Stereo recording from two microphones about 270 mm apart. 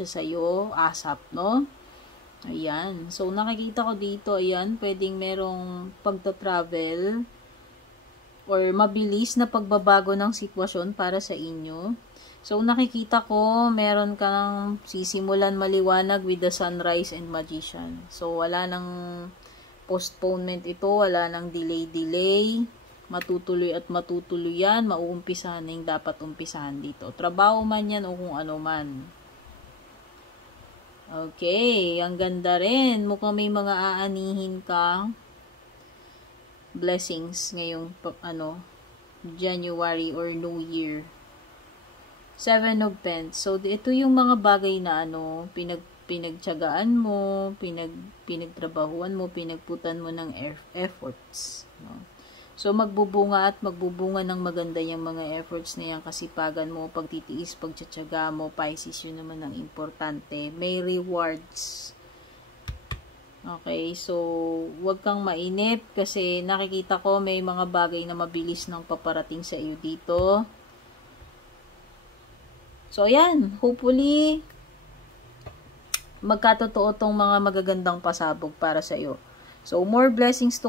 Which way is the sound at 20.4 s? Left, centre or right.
Centre.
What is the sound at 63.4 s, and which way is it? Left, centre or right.
Speech, centre.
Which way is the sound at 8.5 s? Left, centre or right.
Centre.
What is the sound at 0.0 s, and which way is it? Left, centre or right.
Speech, centre.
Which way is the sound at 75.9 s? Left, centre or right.
Centre.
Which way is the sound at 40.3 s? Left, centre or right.
Centre.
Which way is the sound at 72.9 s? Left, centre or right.
Centre.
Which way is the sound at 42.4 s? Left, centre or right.
Centre.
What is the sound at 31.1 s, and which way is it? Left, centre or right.
Speech, centre.